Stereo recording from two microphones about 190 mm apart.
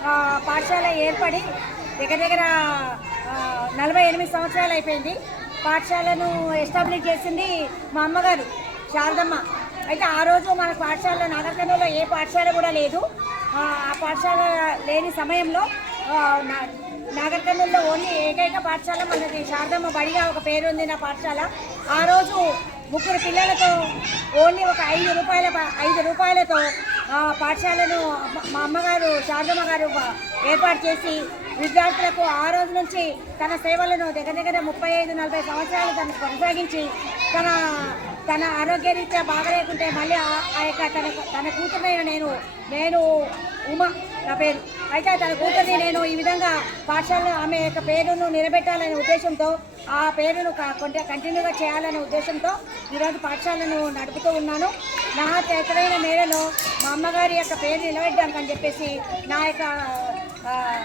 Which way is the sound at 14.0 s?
10° left (ahead or behind).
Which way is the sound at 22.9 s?
40° right (ahead or behind).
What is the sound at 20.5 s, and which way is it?
Speech, 5° left (ahead or behind).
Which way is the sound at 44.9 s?
10° left (ahead or behind).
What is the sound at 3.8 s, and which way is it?
A woman's voice, 10° left (ahead or behind).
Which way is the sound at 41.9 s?
5° left (ahead or behind).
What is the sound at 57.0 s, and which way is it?
A woman's voice, 5° left (ahead or behind).